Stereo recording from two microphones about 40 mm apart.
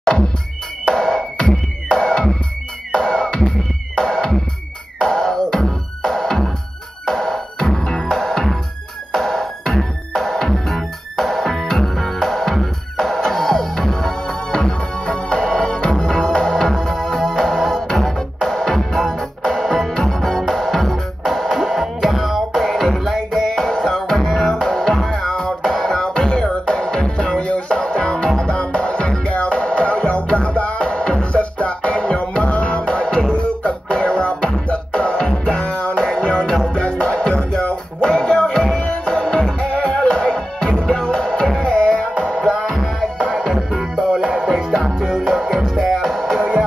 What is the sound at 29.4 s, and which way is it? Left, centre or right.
Music, left.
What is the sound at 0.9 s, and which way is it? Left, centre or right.
Music, centre.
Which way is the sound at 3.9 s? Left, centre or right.
Centre.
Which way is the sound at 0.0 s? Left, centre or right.
Left.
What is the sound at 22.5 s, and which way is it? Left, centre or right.
Music, centre.